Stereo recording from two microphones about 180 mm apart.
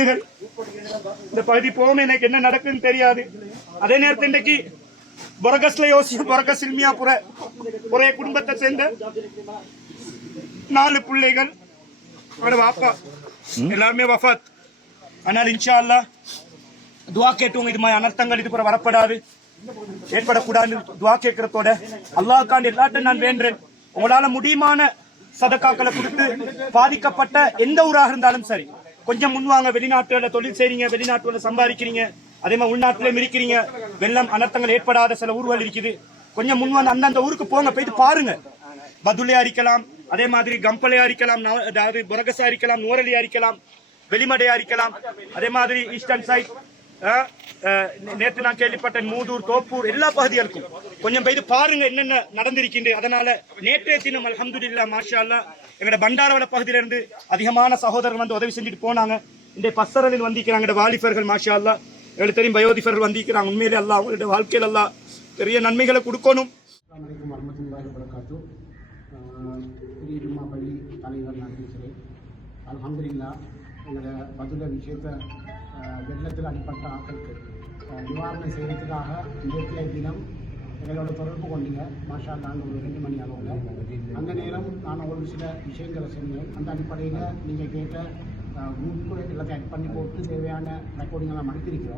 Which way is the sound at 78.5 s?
Centre (ahead or behind).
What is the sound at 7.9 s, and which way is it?
A man's voice, 40° right (ahead or behind).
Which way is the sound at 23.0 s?
10° right (ahead or behind).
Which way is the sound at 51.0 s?
35° left (ahead or behind).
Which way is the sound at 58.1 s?
5° left (ahead or behind).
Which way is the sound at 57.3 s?
35° left (ahead or behind).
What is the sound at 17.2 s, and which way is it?
A man's voice, 25° left (ahead or behind).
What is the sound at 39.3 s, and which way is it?
A man's voice, 40° left (ahead or behind).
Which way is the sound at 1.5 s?
60° right (ahead or behind).